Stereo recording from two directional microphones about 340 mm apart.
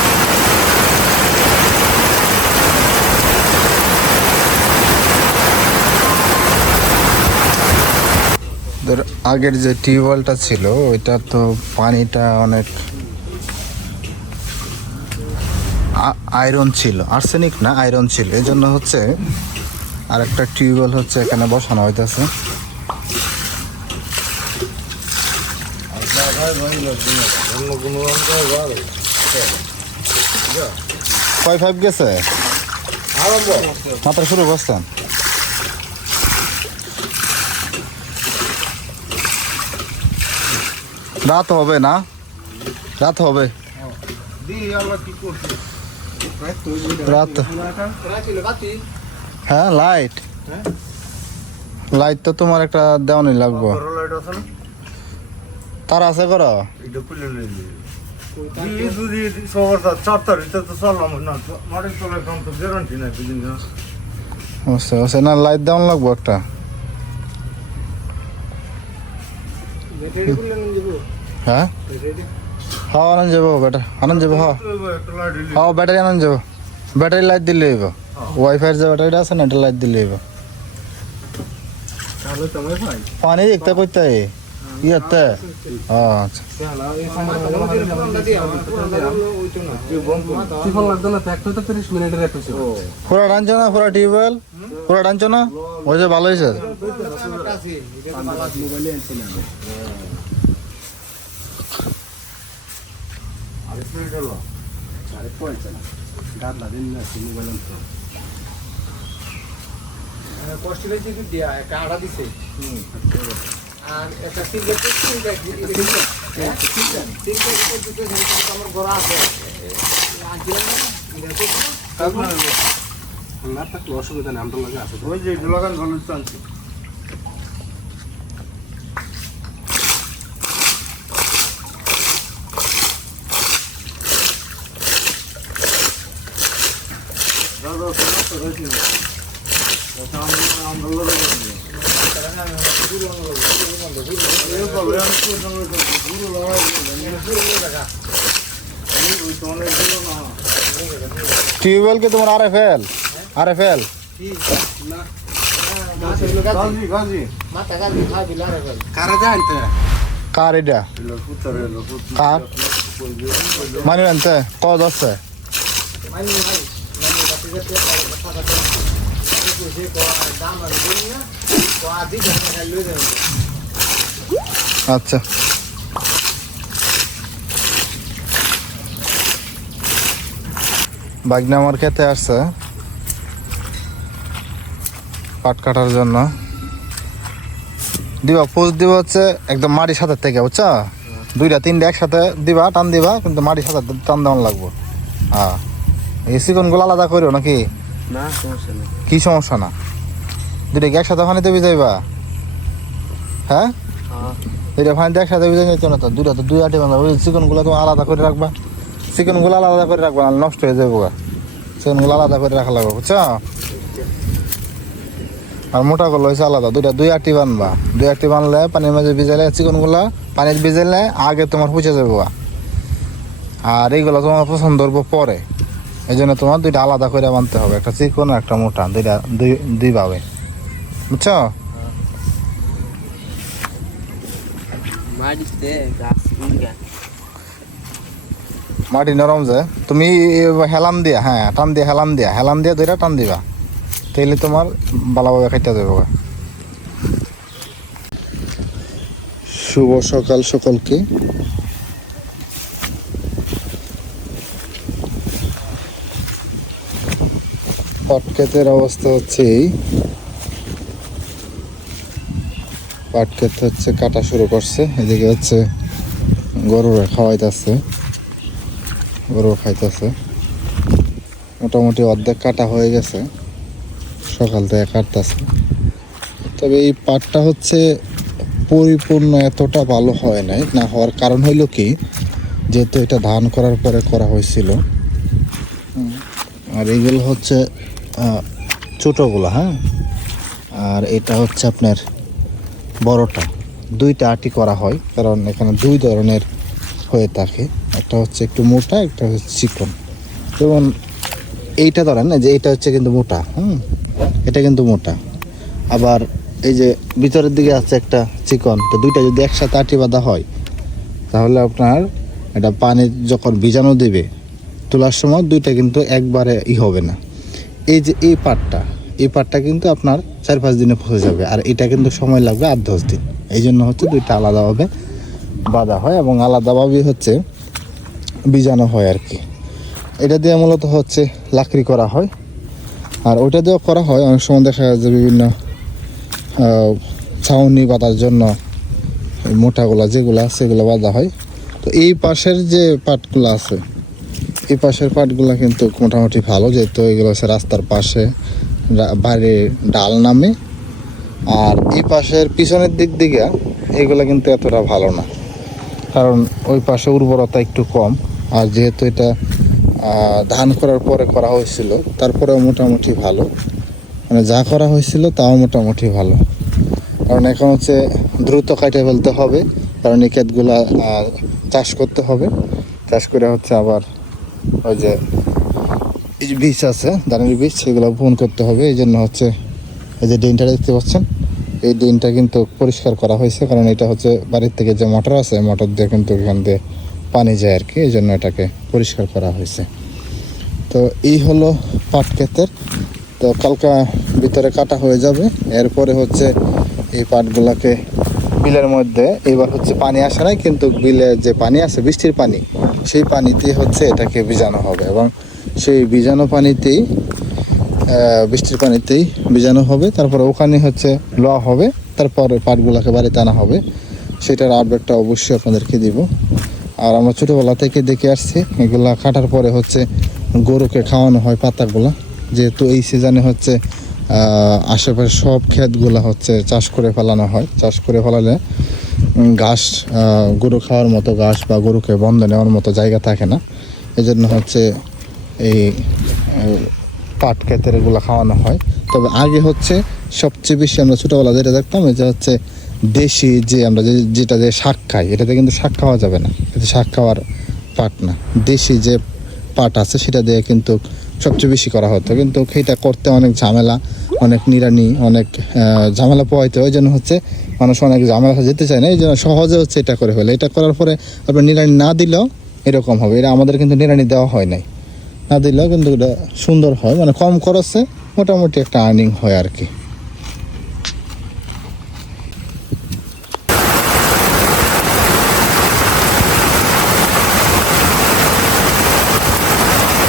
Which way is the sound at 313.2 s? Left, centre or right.
Centre.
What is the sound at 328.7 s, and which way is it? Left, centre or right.
Speech, centre.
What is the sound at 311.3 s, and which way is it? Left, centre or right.
Speech, centre.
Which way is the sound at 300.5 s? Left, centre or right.
Centre.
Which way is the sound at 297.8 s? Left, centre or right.
Centre.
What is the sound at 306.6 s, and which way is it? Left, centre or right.
Speech, centre.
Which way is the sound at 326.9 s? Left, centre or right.
Centre.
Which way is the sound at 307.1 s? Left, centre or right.
Centre.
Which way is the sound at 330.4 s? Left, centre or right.
Centre.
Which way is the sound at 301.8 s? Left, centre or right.
Centre.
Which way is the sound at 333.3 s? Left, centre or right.
Centre.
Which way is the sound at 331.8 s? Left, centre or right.
Centre.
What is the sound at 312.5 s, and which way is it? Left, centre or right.
Speech, centre.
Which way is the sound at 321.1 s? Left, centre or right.
Centre.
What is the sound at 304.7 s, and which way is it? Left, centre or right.
A man's voice, centre.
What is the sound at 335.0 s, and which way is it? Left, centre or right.
Speech, centre.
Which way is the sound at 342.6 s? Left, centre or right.
Centre.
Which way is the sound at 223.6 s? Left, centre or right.
Centre.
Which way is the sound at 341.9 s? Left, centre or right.
Centre.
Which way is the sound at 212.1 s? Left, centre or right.
Centre.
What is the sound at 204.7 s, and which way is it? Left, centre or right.
Speech, centre.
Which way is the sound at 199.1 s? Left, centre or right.
Centre.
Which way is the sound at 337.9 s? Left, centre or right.
Centre.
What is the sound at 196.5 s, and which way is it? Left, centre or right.
Speech, centre.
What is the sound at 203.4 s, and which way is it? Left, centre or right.
Speech, centre.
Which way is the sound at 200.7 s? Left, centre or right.
Centre.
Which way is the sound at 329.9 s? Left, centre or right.
Centre.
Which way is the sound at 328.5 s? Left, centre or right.
Centre.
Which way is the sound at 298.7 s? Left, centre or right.
Centre.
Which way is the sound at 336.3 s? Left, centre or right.
Centre.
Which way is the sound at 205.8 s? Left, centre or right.
Centre.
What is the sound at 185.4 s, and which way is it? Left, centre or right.
Speech, centre.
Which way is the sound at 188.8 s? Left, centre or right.
Centre.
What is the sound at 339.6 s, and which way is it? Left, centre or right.
A man's voice, centre.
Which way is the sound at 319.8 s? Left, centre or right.
Centre.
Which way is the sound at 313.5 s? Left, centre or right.
Centre.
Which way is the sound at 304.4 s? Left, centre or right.
Centre.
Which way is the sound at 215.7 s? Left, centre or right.
Centre.